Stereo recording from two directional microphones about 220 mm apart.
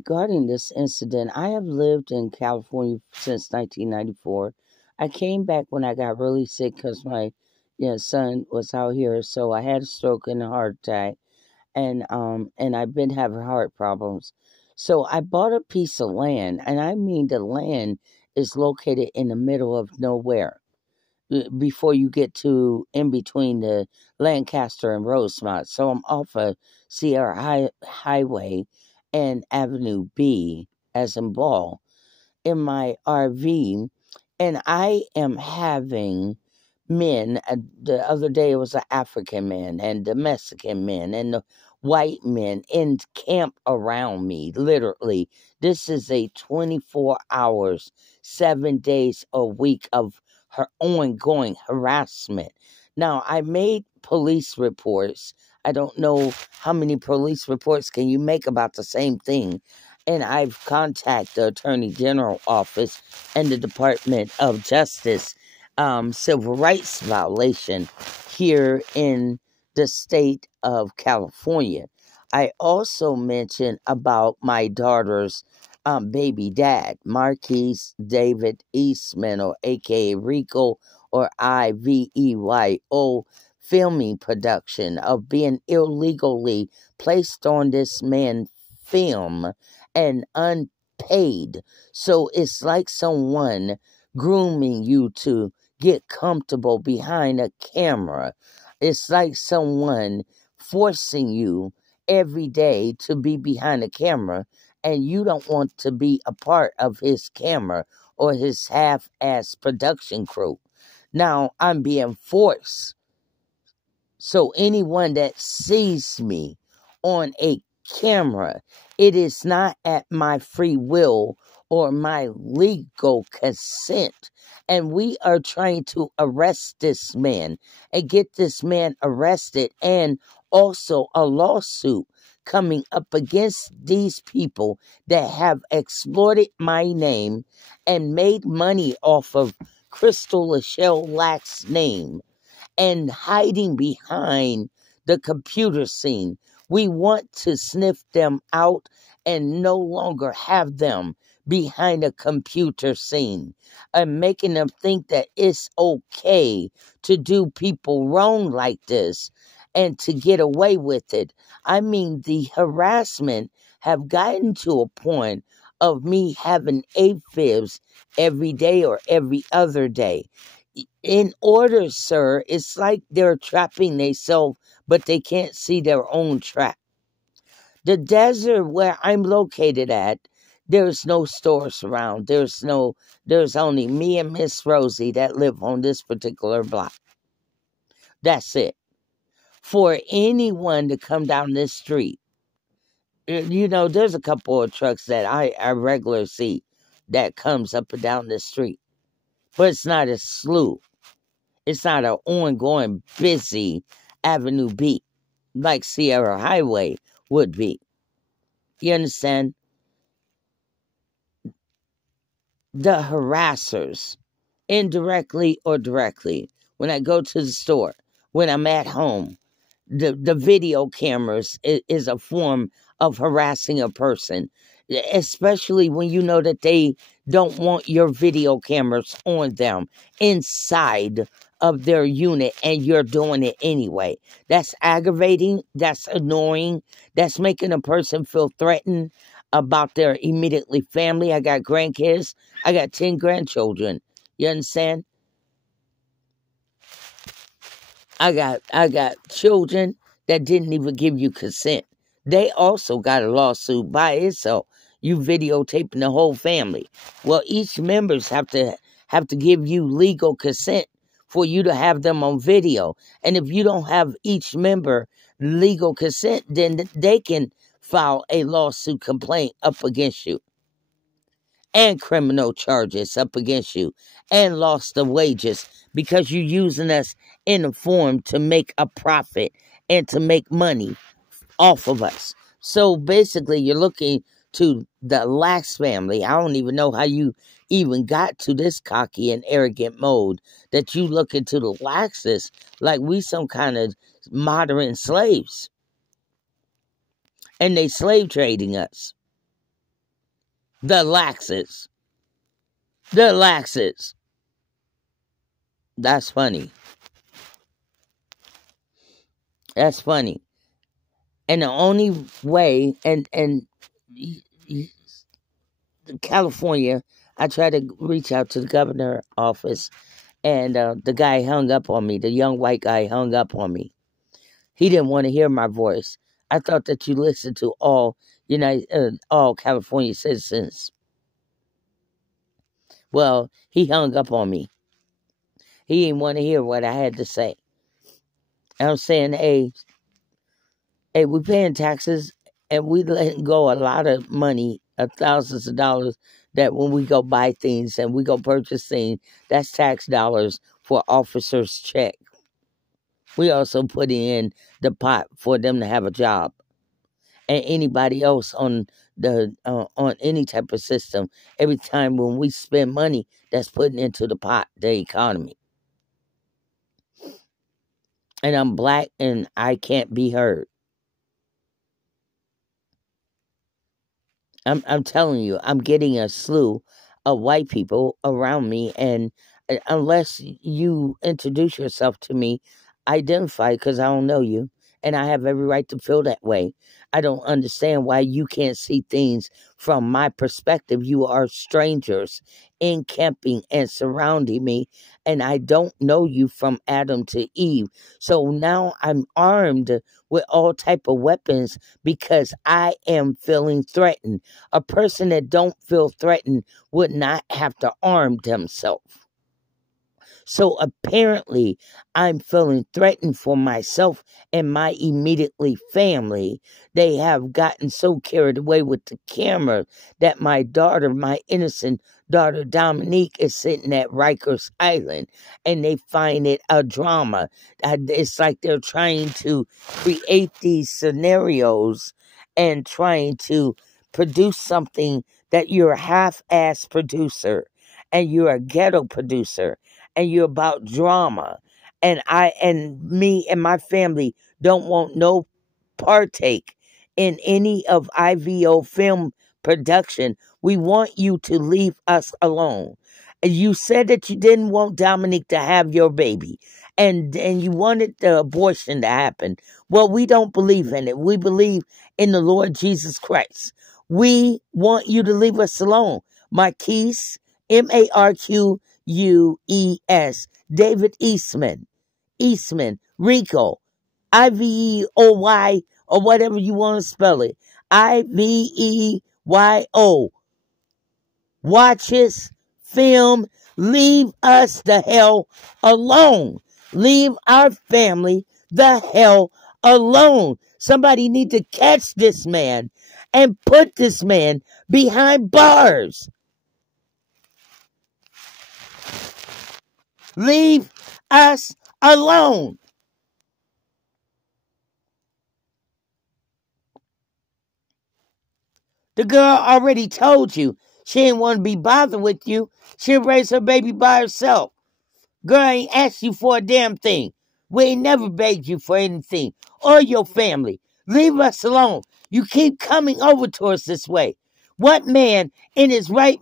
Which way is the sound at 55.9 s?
20° right (ahead or behind).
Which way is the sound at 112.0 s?
20° right (ahead or behind).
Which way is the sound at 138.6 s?
15° right (ahead or behind).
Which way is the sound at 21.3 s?
Centre (ahead or behind).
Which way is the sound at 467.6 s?
10° right (ahead or behind).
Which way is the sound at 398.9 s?
25° right (ahead or behind).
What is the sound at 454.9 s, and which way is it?
Speech, 10° right (ahead or behind).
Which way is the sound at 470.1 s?
10° right (ahead or behind).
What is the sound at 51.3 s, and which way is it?
Speech, 25° right (ahead or behind).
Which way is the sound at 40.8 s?
25° right (ahead or behind).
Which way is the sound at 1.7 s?
Centre (ahead or behind).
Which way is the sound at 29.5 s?
20° right (ahead or behind).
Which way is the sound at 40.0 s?
Centre (ahead or behind).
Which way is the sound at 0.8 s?
20° right (ahead or behind).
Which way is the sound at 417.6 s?
30° right (ahead or behind).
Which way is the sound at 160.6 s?
15° right (ahead or behind).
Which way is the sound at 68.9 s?
10° left (ahead or behind).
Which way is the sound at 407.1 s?
25° right (ahead or behind).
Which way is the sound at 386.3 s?
25° right (ahead or behind).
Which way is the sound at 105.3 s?
15° right (ahead or behind).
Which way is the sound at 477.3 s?
10° right (ahead or behind).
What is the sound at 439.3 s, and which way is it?
A man's voice, 20° right (ahead or behind).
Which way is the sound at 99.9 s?
10° left (ahead or behind).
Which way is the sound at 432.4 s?
5° right (ahead or behind).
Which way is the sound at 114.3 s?
15° right (ahead or behind).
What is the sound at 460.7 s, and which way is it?
Speech, 10° right (ahead or behind).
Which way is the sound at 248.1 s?
5° left (ahead or behind).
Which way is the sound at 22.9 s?
Centre (ahead or behind).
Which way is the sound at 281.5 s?
35° right (ahead or behind).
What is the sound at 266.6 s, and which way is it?
Speech, 25° right (ahead or behind).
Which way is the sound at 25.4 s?
20° right (ahead or behind).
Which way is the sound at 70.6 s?
15° right (ahead or behind).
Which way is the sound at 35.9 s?
5° left (ahead or behind).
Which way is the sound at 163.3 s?
20° right (ahead or behind).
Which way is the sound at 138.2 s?
Centre (ahead or behind).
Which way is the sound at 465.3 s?
25° right (ahead or behind).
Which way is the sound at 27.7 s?
20° right (ahead or behind).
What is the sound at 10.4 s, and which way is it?
Speech, 25° right (ahead or behind).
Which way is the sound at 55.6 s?
20° right (ahead or behind).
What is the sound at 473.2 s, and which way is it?
Speech, 20° right (ahead or behind).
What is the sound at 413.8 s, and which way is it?
Speech, 35° right (ahead or behind).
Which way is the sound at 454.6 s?
20° right (ahead or behind).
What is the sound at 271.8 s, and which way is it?
Speech, centre (ahead or behind).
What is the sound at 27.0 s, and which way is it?
Speech, centre (ahead or behind).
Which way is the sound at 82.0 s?
45° left (ahead or behind).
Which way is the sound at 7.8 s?
20° right (ahead or behind).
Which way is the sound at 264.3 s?
5° right (ahead or behind).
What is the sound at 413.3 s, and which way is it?
Speech, 15° right (ahead or behind).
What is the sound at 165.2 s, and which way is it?
Speech, 20° right (ahead or behind).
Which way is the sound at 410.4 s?
35° right (ahead or behind).